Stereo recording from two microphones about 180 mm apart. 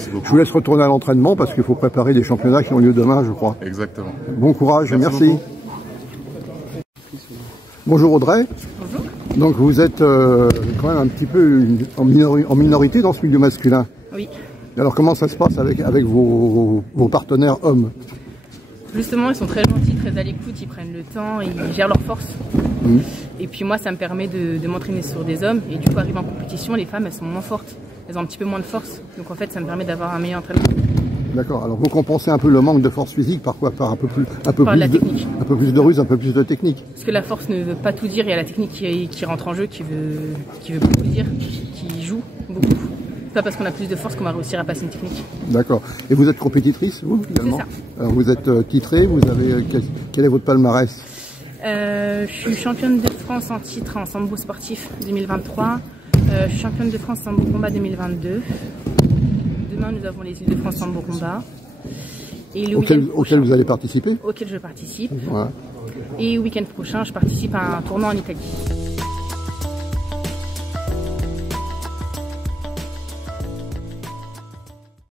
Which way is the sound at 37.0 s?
5° right (ahead or behind).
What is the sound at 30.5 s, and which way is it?
Speech, 20° left (ahead or behind).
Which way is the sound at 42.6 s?
60° right (ahead or behind).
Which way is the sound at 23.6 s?
5° right (ahead or behind).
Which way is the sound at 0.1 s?
15° left (ahead or behind).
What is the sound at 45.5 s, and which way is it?
Speech, 20° left (ahead or behind).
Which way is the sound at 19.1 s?
Centre (ahead or behind).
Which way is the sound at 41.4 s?
35° right (ahead or behind).